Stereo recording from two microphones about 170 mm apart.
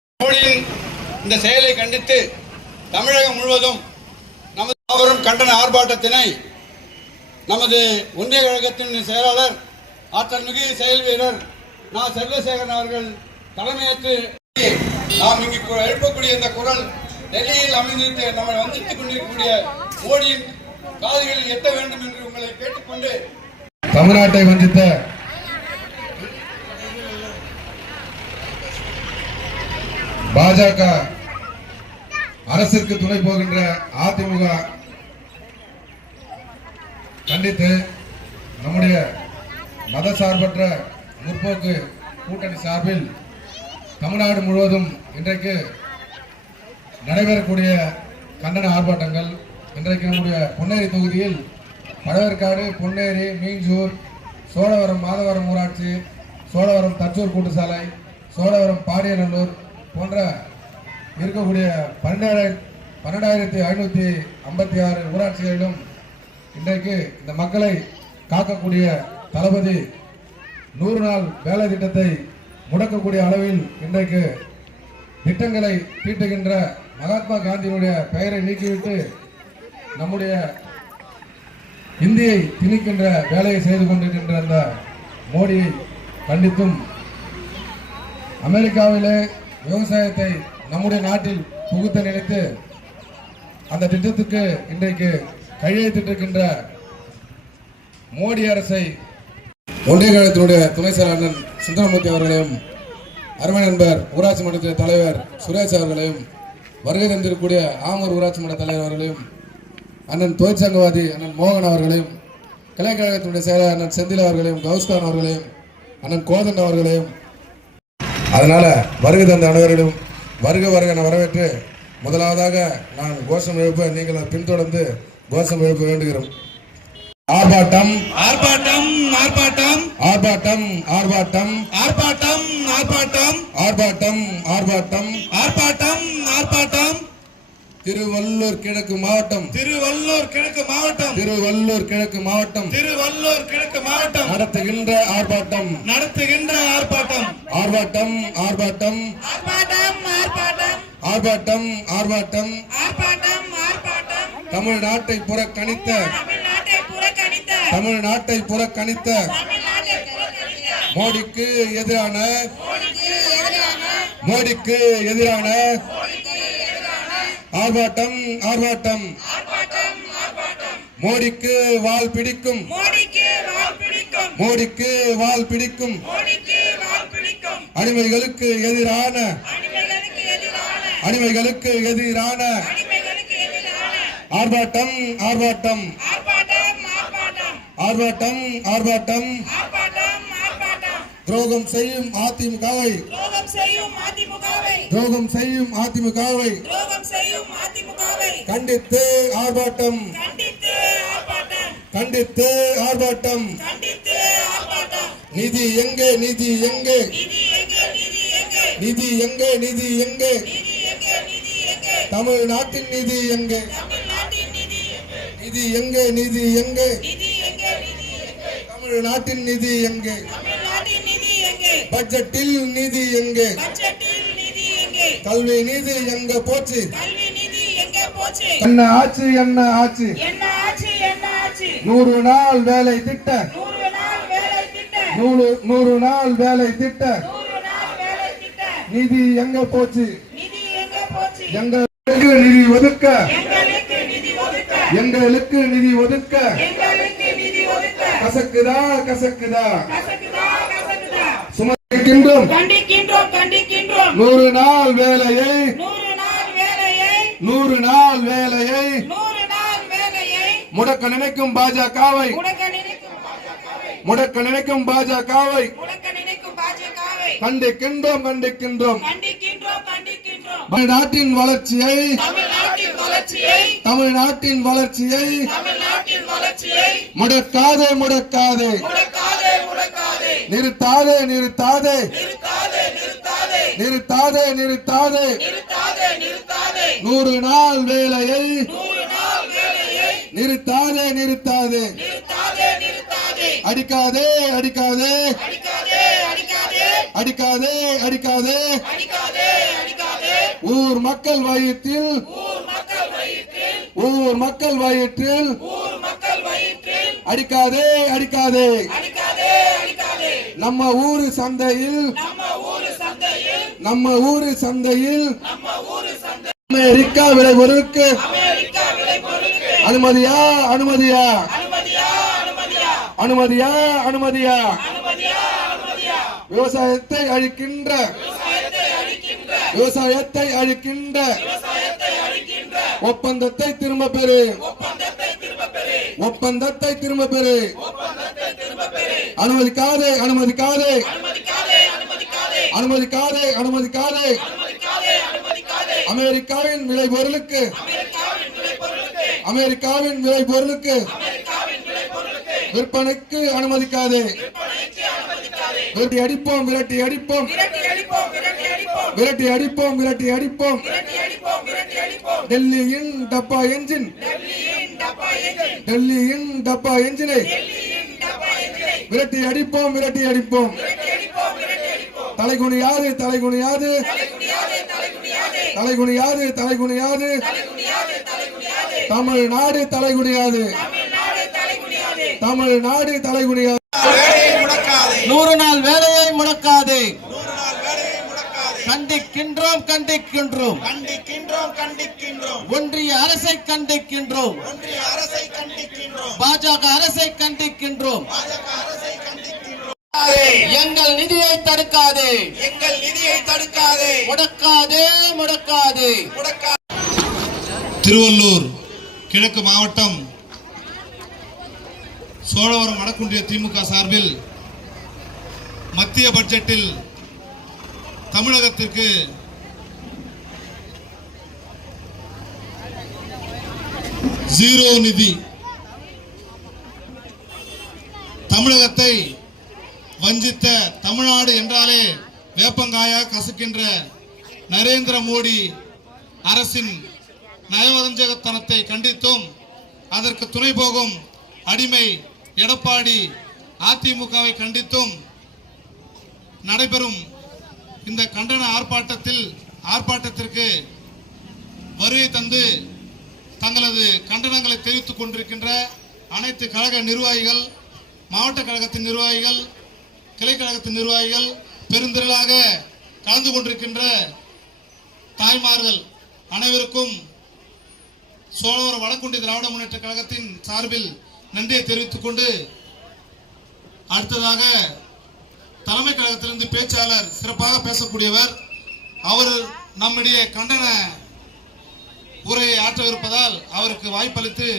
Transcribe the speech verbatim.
மோடியின் இந்த செயலை கண்டித்து தமிழகம் முழுவதும் நமது மாபெரும் கண்டன ஆர்ப்பாட்டத்தினை நமது ஒன்றிய கழகத்தின் செயலாளர் ஆற்றல் மிகு செயல் வீரர் நா செல்வசேகரன் அவர்கள் தலைமையேற்று நாம் இங்கு எழுப்பக்கூடிய இந்த குரல் டெல்லியில் அமைந்திருக்க நம்மை வந்தித்துக் கொண்டிருக்கக்கூடிய மோடியின் காதுகளில் எட்ட வேண்டும் என்று உங்களை கேட்டுக்கொண்டு தமிழ்நாட்டை வந்தித்த பாஜக அரசுக்கு துணை போகின்ற அதிமுக கண்டித்து நம்முடைய மதசார்பற்ற முற்போக்கு கூட்டணி சார்பில் தமிழ்நாடு முழுவதும் இன்றைக்கு நடைபெறக்கூடிய கண்டன ஆர்ப்பாட்டங்கள் இன்றைக்கு நம்முடைய பொன்னேரி தொகுதியில் பழவேற்காடு, பொன்னேரி, மீஞ்சூர், சோழவரம், மாதவரம் ஊராட்சி, சோழவரம் தச்சூர் கூட்டுச்சாலை, சோழவரம் பாடியநல்லூர் போன்ற இருக்கக்கூடிய பன்னெண்டாயிரத்தி பன்னெண்டாயிரத்தி ஐநூற்றி ஐம்பத்தி ஆறு ஊராட்சிகளிலும் இன்றைக்கு இந்த மக்களை காக்கக்கூடிய தளபதி நூறு நாள் வேலை திட்டத்தை முடக்கக்கூடிய அளவில் இன்றைக்கு திட்டங்களை தீட்டுகின்ற மகாத்மா காந்தியினுடைய பெயரை நீக்கிவிட்டு நம்முடைய இந்தியை திணிக்கின்ற வேலையை செய்து கொண்டிருக்கின்ற அந்த மோடியை கண்டித்தும் அமெரிக்காவிலே விவசாயத்தை நம்முடைய நாட்டில் புகுத்த நினைத்து அந்த திட்டத்துக்கு இன்றைக்கு கையெழுத்திட்டிருக்கின்ற மோடி அரசை ஒன்றிய கழகத்தினுடைய துணை செயலாளர் சுந்தரமூர்த்தி அவர்களையும் அருமை நண்பர் ஊராட்சி மன்றத்தின் தலைவர் சுரேஷ் அவர்களையும் வருகை தந்திருக்கக்கூடிய ஆமூர் ஊராட்சி மன்ற தலைவர் அவர்களையும் அண்ணன் தொழிற்சங்கவாதி அண்ணன் மோகன் அவர்களையும் கிளை கழகத்தினுடைய செயலாளர் அண்ணன் செந்தில் அவர்களையும் கவுஸ்கான் அவர்களையும் அண்ணன் கோதன் அவர்களையும் அதனால வருகை தந்த அனைவரிடம் வருக வருக என வரவேற்று முதலாவதாக நான் கோஷம் எழுப்ப நீங்கள் பின்தொடர்ந்து கோஷம் எழுப்ப வேண்டுகிறோம். ஆர்ப்பாட்டம் ஆர்ப்பாட்டம் ஆர்ப்பாட்டம் ஆர்ப்பாட்டம் ஆர்ப்பாட்டம் ஆர்ப்பாட்டம் ஆர்ப்பாட்டம் ஆர்ப்பாட்டம் ஆர்ப்பாட்டம் ஆர்ப்பாட்டம் ஆர்ப்பாட்டம் திருவள்ளூர் கிழக்கு மாவட்டம் திருவள்ளூர் கிழக்கு மாவட்டம் திருவள்ளூர் கிழக்கு மாவட்டம் திருவள்ளூர் கிழக்கு மாவட்டம் நடத்துகின்ற ஆர்ப்பாட்டம் நடத்துகின்ற ஆர்ப்பாட்டம் ஆர்ப்பாட்டம் ஆர்ப்பாட்டம் ஆர்ப்பாட்டம் ஆர்ப்பாட்டம் ஆர்ப்பாட்டம் ஆர்ப்பாட்டம் ஆர்ப்பாட்டம் தமிழ்நாட்டை புறக்கணித்த தமிழ்நாட்டை புறக்கணித்த மோடிக்கு எதிரான மோடிக்கு எதிரான ஆர்ப்பாட்டம் ஆர்ப்பாட்டம் மோடிக்கு வால் பிடிக்கும் மோடிக்கு வால் பிடிக்கும் அடிமைகளுக்கு எதிரான அடிமைகளுக்கு எதிரான ஆர்ப்பாட்டம் ஆர்ப்பாட்டம் ஆர்ப்பாட்டம் ஆர்ப்பாட்டம் துரோகம் செய்யும் அதிமுகவை துரோகம் செய்யும் அதிமுகவை கண்டித்து ஆர்ப்பாட்டம் கண்டித்து ஆர்ப்பாட்டம் நிதி எங்கே நிதி எங்கே நிதி எங்கே நிதி எங்கே தமிழ்நாட்டின் நிதி எங்கே நிதி எங்கே நிதி எங்கே தமிழ்நாட்டின் நிதி எங்கே பட்ஜெட்டில் நிதி எங்கே கல்வி நிதி எங்க போச்சு என்ன ஆச்சு என்ன ஆச்சு நூறு நாள் வேலை திட்ட நூறு நாள் வேலை திட்ட நிதி எங்க போச்சு எங்களுக்கு நிதி ஒதுக்க எங்களுக்கு நிதி ஒதுக்க கசக்குதா கசக்குதா கண்டிக்கின்றோம் கண்டிக்கின்றோம் கண்டிக்கின்றோம் நூறு நாள் வேலையை நூறு நாள் வேலையை நூறு நாள் வேலையை நூறு நாள் வேலையை முடக்க நினைக்கும் பாஜகவை முடக்க நினைக்கும் பாஜகவை முடக்க நினைக்கும் பாஜகவை முடக்க நினைக்கும் பாஜகவை கண்டிக்கின்றோம் கண்டிக்கின்றோம் கண்டிக்கின்றோம் கண்டிக்கின்றோம் தமிழ்நாட்டின் வளர்ச்சியை தமிழ்நாட்டின் வளர்ச்சியை தமிழ்நாட்டின் வளர்ச்சியை தமிழ்நாட்டின் வளர்ச்சியை முடக்காதே முடக்காதே முடக்காதே முடக்காதே நிறுத்தாதே நிறுத்தாதே நிறுத்தாதே நிறுத்தாதே நிறுத்தாதே நிறுத்தாதே நிறுத்தாதே நிறுத்தாதே நூறு நாள் வேலையை நூறு நாள் வேலையை நிறுத்தாதே நிறுத்தாதே நிறுத்தாதே நிறுத்தாதே அடிக்காதே அடிக்காதே அடிக்காதே அடிக்காதே அடிக்காதே அடிக்காதே அடிக்காதே அடிக்காதே ஊர் மக்கள் வயிற்றில் ஊர் மக்கள் வயிற்றில் ஊர் மக்கள் வயிற்றில் ஊர் மக்கள் வயிற்றில் அடிக்காதே அடிக்காதே அடிக்காதே அடிக்காதே நம்ம ஊரு சந்தையில் நம்ம ஊரு சந்தையில் நம்ம ஊரு சந்தையில் நம்ம ஊரு சந்தையில் அமெரிக்கா விளைபொருளுக்கு அமெரிக்கா விளைபொருளுக்கு அனுமதியா அனுமதியா அனுமதியா அனுமதியா அனுமதியா அனுமதியா அனுமதியா அனுமதியா விவசாயத்தை அழிக்கின்ற விவசாயத்தை அழிக்கின்ற விவசாயத்தை அழிக்கின்ற விவசாயத்தை அழிக்கின்ற ஒப்பந்தத்தை திரும்ப பெறு ஒப்பந்தத்தை திரும்ப பெறு ஒப்பந்தத்தை திரும்ப பெறு ஒப்பந்தத்தை திரும்ப பெறு அனுமதிக்காதே அனுமதிக்காதே அனுமதிக்காதே அனுமதிக்காதே அனுமதிக்காதே அனுமதிக்காதே அனுமதிக்காதே அனுமதிக்காதே அமெரிக்காவின் விளைபொருளுக்கு அமெரிக்காவின் விளைபொருளுக்கு அமெரிக்காவின் விளைபொருளுக்கு அமெரிக்காவின் விளைபொருளுக்கு விற்பனைக்கு அனுமதிக்காதே விற்பனைக்கு அனுமதிக்காதே விரட்டி அடிப்போம் விரட்டி அடிப்போம் விரட்டி அடிப்போம் விரட்டி அடிப்போம் விரட்டி அடிப்போம் விரட்டி அடிப்போம் விரட்டி அடிப்போம் விரட்டி அடிப்போம் டெல்லியின் டப்பா என்ஜின் டெல்லியின் டப்பா என்ஜின் டெல்லியின் டப்பா என்ஜினை டெல்லியின் டப்பா என்ஜினை விரட்டி அடிப்போம் விரட்டி அடிப்போம் விரட்டி அடிப்போம் விரட்டி அடிப்போம் தலைகுனியாது தலைகுனியாது தலைகுனியாது தலைகுனியாது தலைகுனியாது தலைகுனியாது தலைகுனியாது தலைகுனியாது தமிழ்நாடு தலைகுனியாது தமிழ்நாடு தலைகுனியாது தமிழ்நாடு தலைகுனியாது நூறு நாள் வேலையை முடக்காதே கண்டிக்கின்றோம் கண்டிக்கின்றோம் கண்டிக்கின்றோம் கண்டிக்கின்றோம் ஒன்றிய அரசை கண்டிக்கின்றோம் ஒன்றிய அரசை கண்டிக்கின்றோம் பாஜக அரசை கண்டிக்கின்றோம் பாஜக அரசை கண்டிக்கின்றோம் எங்கள் நிதியை தடுக்காதே எங்கள் நிதியை தடுக்காதே முடக்காதே முடக்காதே முடக்காதே திருவள்ளூர் கிழக்கு மாவட்டம் சோழவரம் வடக்குன்றிய திமுக சார்பில் மத்திய பட்ஜெட்டில் தமிழகத்திற்கு ஜீரோ நிதி, தமிழகத்தை வஞ்சித்த தமிழ்நாடு என்றாலே வேப்பங்காயாக கசக்கின்ற நரேந்திர மோடி அரசின் நயவஞ்சகத்தனத்தை கண்டித்தும் அதற்கு துணை போகும் அடிமை எடப்பாடி அதிமுகவை கண்டித்தும் நடைபெறும் இந்த கண்டன ஆர்ப்பாட்டத்தில் ஆர்ப்பாட்டத்திற்கு வருகை தந்து தங்களது கண்டனங்களை தெரிவித்துக் கொண்டிருக்கின்ற அனைத்து கழக நிர்வாகிகள், மாவட்ட கழகத்தின் நிர்வாகிகள், கிளைக்கழகத்தின் நிர்வாகிகள், பெருந்திரளாக கலந்து கொண்டிருக்கின்ற தாய்மார்கள் அனைவருக்கும் சோழவரம் வடக்குண்டி திராவிட முன்னேற்ற கழகத்தின் சார்பில் நன்றியை தெரிவித்துக் கொண்டு அடுத்ததாக தலைமை கழகத்திலிருந்து பேச்சாளர் சிறப்பாக பேசக்கூடியவர் அவர் நம்முடைய கண்டன உரையை ஆற்றவிருப்பதால் அவருக்கு வாய்ப்பளித்து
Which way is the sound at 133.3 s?
60° right (ahead or behind).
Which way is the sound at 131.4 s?
10° right (ahead or behind).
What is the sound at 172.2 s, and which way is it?
A man's voice, 35° right (ahead or behind).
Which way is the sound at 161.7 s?
35° right (ahead or behind).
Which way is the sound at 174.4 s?
35° right (ahead or behind).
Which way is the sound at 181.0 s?
35° right (ahead or behind).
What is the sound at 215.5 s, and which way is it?
A man's voice, 40° right (ahead or behind).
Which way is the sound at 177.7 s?
35° right (ahead or behind).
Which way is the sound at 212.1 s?
35° right (ahead or behind).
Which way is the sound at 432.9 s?
25° right (ahead or behind).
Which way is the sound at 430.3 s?
55° left (ahead or behind).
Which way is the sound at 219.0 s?
40° right (ahead or behind).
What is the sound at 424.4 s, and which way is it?
A man's voice, 55° left (ahead or behind).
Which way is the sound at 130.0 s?
10° right (ahead or behind).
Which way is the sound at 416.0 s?
90° left.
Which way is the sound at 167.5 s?
35° right (ahead or behind).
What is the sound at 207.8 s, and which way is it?
Speech, 30° right (ahead or behind).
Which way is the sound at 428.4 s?
55° left (ahead or behind).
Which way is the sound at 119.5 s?
10° right (ahead or behind).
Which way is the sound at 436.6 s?
20° right (ahead or behind).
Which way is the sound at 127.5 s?
10° right (ahead or behind).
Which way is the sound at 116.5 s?
30° right (ahead or behind).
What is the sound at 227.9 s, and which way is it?
Music, 35° right (ahead or behind).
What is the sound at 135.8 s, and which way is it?
Music, 60° right (ahead or behind).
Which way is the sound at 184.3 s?
35° right (ahead or behind).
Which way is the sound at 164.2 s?
35° right (ahead or behind).